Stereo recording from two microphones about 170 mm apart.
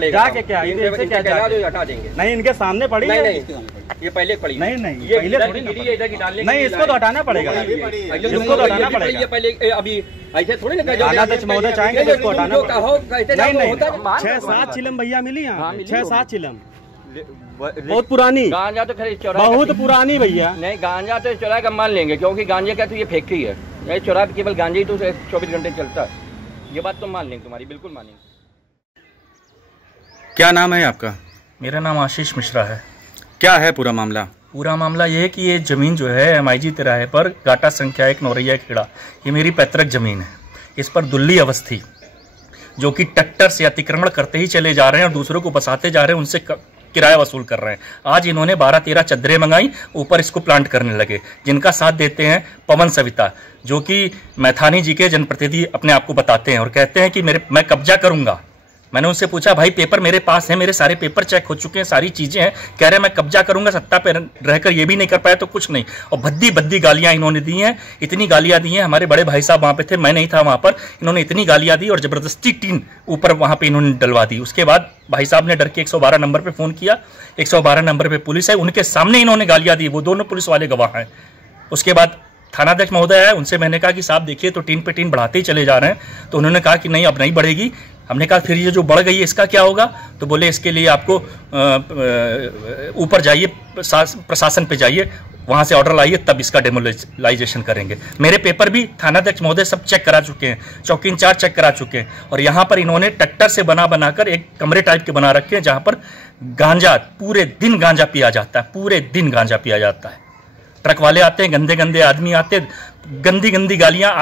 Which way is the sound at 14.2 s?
55° left (ahead or behind).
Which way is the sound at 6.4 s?
5° right (ahead or behind).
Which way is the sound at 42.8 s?
10° left (ahead or behind).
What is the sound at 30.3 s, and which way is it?
Speech, 10° left (ahead or behind).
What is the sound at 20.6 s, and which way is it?
Speech, 5° right (ahead or behind).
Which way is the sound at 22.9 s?
Centre (ahead or behind).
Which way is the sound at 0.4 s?
10° right (ahead or behind).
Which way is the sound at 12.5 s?
25° left (ahead or behind).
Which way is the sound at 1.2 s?
15° left (ahead or behind).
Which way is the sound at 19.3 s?
40° left (ahead or behind).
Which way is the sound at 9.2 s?
25° left (ahead or behind).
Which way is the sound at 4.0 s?
20° left (ahead or behind).